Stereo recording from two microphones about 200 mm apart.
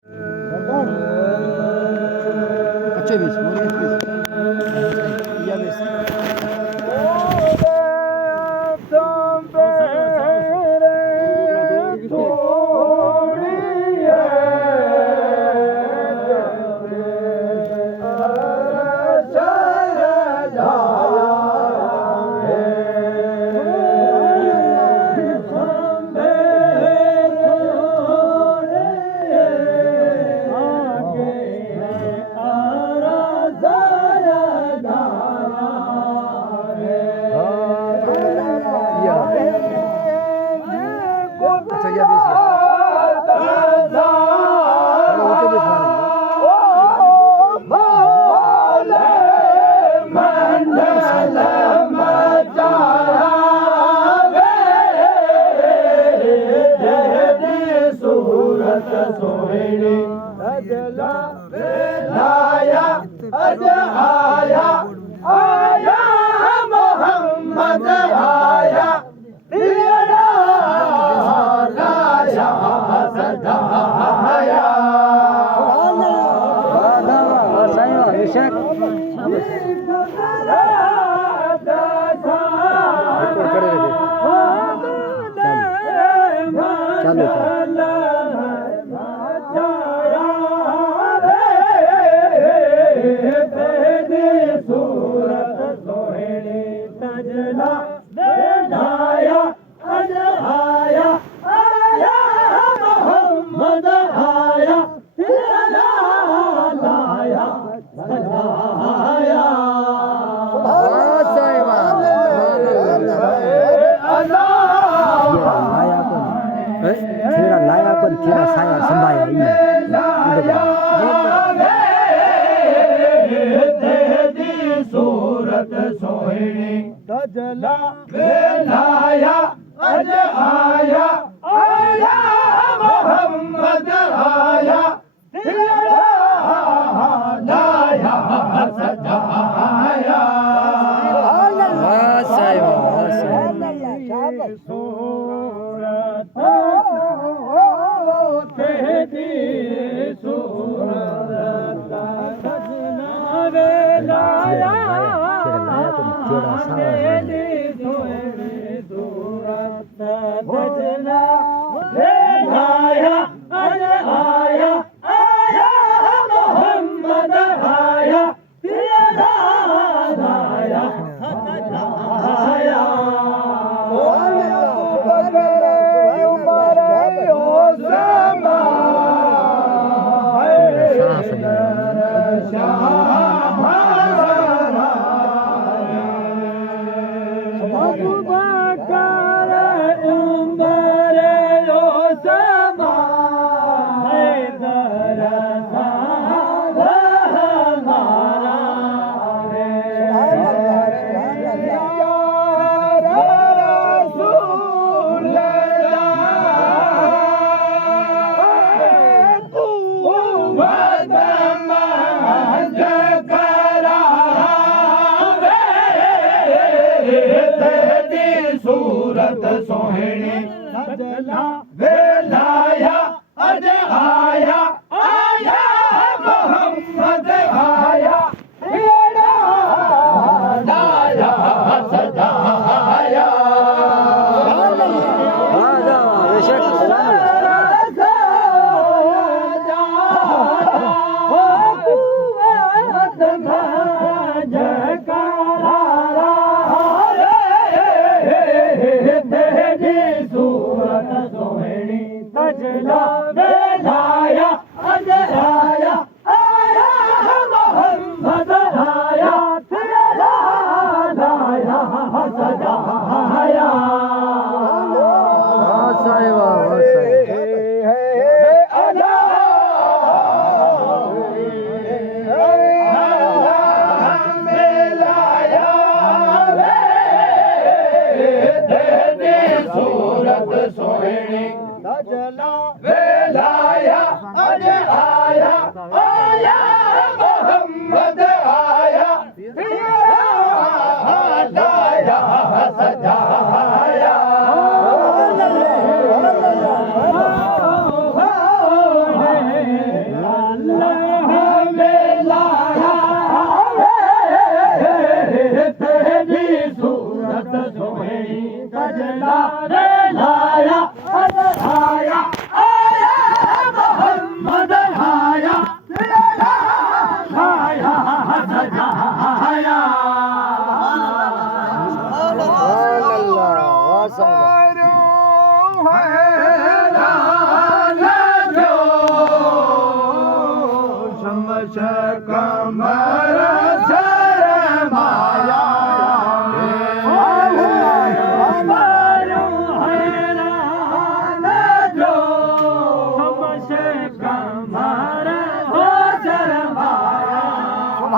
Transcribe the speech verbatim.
अच्छा बेस मोरे बेस या base Abu Bakar Umar Osman Haydar Sahabat हमारा है रसूल तू वतन करा सूरत सोहनी वेलाया अज आया आया मोहम्मद आया डाला सजाया तजला वेलाया अज आया आया मोहम्मद आया तेरा लाया सजाया साहिबा वेलाया अज आया आया मोहम्मद आया लाया सजाया तेरी सूरत सोहनी तजला वेलाया अज आया आया मोहम्मद आया तेरा लाया सजाया शमश कमर सरमाया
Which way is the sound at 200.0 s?
45° left (ahead or behind).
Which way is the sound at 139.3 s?
35° left (ahead or behind).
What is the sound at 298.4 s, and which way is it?
Music, 35° left (ahead or behind).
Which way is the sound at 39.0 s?
30° left (ahead or behind).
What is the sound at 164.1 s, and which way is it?
Chant, 60° left (ahead or behind).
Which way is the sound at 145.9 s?
30° left (ahead or behind).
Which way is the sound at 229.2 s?
40° left (ahead or behind).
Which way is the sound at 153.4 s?
60° left (ahead or behind).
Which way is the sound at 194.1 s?
65° left (ahead or behind).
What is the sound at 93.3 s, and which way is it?
Music, 90° left.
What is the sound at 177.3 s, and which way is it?
Chant, 30° left (ahead or behind).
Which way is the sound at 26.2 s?
70° left (ahead or behind).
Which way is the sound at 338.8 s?
45° left (ahead or behind).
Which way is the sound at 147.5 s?
40° left (ahead or behind).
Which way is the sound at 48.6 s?
15° left (ahead or behind).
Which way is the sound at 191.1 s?
15° left (ahead or behind).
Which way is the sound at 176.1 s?
45° left (ahead or behind).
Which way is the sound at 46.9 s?
20° left (ahead or behind).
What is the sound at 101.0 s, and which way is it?
Female singing, 70° left (ahead or behind).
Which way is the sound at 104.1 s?
70° left (ahead or behind).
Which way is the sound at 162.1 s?
60° left (ahead or behind).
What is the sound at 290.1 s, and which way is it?
Singing, 40° left (ahead or behind).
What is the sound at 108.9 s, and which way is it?
Chant, 55° left (ahead or behind).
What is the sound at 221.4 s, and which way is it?
Chant, 35° left (ahead or behind).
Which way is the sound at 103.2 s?
50° left (ahead or behind).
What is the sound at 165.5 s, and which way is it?
Dog, 70° left (ahead or behind).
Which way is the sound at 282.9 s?
40° left (ahead or behind).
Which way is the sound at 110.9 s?
85° left.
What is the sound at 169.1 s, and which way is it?
Music, 75° left (ahead or behind).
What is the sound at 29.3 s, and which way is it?
Singing, 70° left (ahead or behind).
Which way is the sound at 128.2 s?
35° left (ahead or behind).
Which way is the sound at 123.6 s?
35° left (ahead or behind).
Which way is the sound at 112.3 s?
45° left (ahead or behind).